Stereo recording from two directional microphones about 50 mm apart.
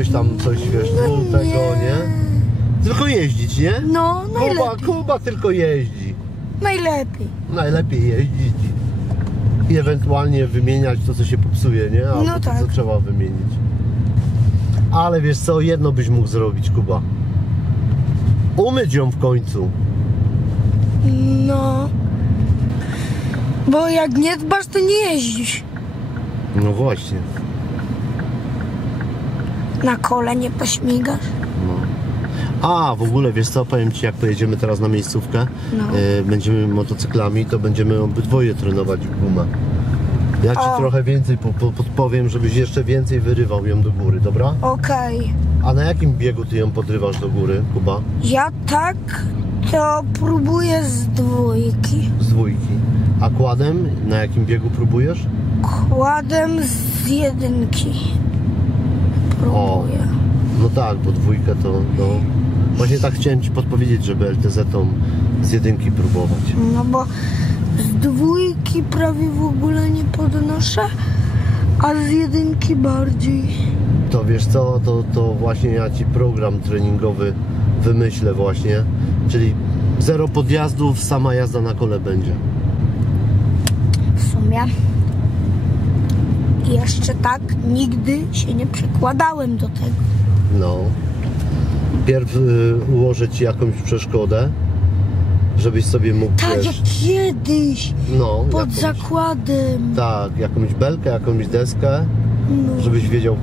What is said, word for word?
Wiesz tam coś, wiesz, no tego, nie. nie? Tylko jeździć, nie? No, najlepiej. Kuba, Kuba tylko jeździ. Najlepiej. Najlepiej jeździć i ewentualnie wymieniać to, co się popsuje, nie? Albo no tak. to, co trzeba wymienić. Ale wiesz co, jedno byś mógł zrobić, Kuba. Umyć ją w końcu. No. Bo jak nie dbasz, to nie jeździsz. No właśnie. Na kole nie pośmigasz. No. A, w ogóle, wiesz co, powiem Ci, jak pojedziemy teraz na miejscówkę, no. y, będziemy motocyklami, to będziemy obydwoje trenować w gumę. Ja Ci o. trochę więcej po, po, podpowiem, żebyś jeszcze więcej wyrywał ją do góry, dobra? Okej. Okay. A na jakim biegu Ty ją podrywasz do góry, Kuba? Ja tak, to próbuję z dwójki. Z dwójki. A kładem na jakim biegu próbujesz? Kładem z jedynki. Próbuję. O, no tak, bo dwójkę to... No, właśnie tak chciałem Ci podpowiedzieć, żeby L T Z-ą z jedynki próbować. No bo z dwójki prawie w ogóle nie podnoszę, a z jedynki bardziej. To wiesz co, to, to właśnie ja Ci program treningowy wymyślę właśnie, czyli zero podjazdów, sama jazda na kole będzie. W sumie jeszcze tak nigdy się nie przykładałem do tego. No. Pierw y, ułożę Ci jakąś przeszkodę, żebyś sobie mógł... Tak, wiesz, jak kiedyś, no, pod jakąś, zakładem. Tak, jakąś belkę, jakąś deskę, no. żebyś wiedział,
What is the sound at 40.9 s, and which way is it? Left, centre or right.
Speech, right.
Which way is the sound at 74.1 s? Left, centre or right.
Centre.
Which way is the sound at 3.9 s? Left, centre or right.
Centre.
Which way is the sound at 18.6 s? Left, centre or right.
Centre.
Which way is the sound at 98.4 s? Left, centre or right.
Centre.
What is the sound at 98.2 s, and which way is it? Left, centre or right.
Speech, centre.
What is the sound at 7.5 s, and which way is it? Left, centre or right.
Speech, right.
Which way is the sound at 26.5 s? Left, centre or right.
Centre.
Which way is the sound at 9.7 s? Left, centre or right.
Right.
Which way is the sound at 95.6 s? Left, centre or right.
Centre.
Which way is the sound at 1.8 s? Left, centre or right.
Centre.